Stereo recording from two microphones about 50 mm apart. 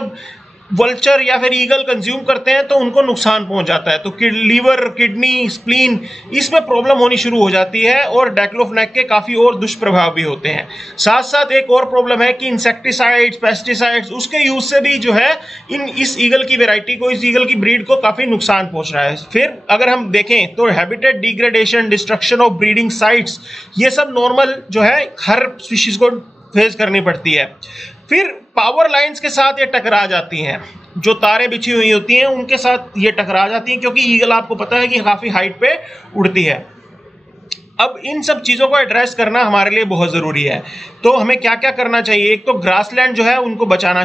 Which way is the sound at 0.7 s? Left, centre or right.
Centre.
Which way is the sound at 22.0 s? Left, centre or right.
Centre.